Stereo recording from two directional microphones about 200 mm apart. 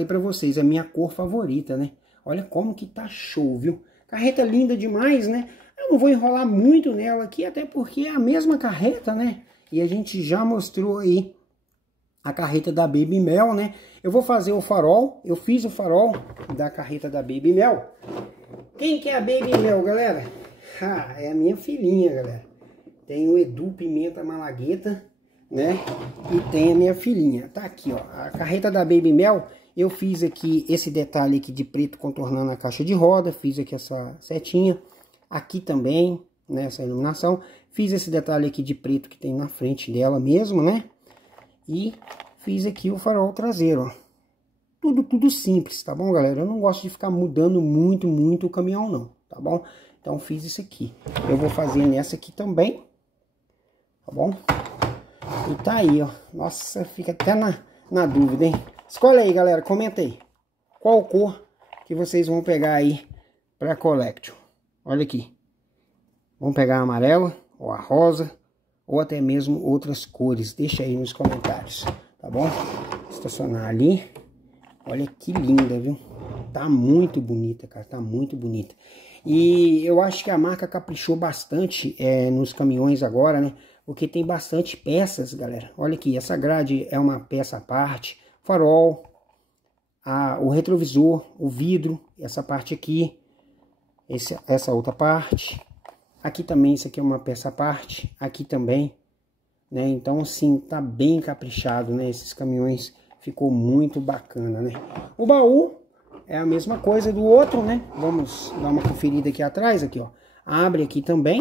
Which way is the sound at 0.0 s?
25° left (ahead or behind).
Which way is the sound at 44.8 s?
20° left (ahead or behind).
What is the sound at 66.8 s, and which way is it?
Speech, 10° left (ahead or behind).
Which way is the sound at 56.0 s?
20° left (ahead or behind).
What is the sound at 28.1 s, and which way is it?
Speech, 30° left (ahead or behind).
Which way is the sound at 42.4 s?
25° left (ahead or behind).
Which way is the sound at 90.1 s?
25° left (ahead or behind).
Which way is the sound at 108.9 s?
15° left (ahead or behind).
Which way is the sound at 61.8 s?
20° left (ahead or behind).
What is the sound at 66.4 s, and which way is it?
Speech, 10° left (ahead or behind).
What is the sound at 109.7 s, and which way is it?
Speech, 30° left (ahead or behind).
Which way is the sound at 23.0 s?
35° left (ahead or behind).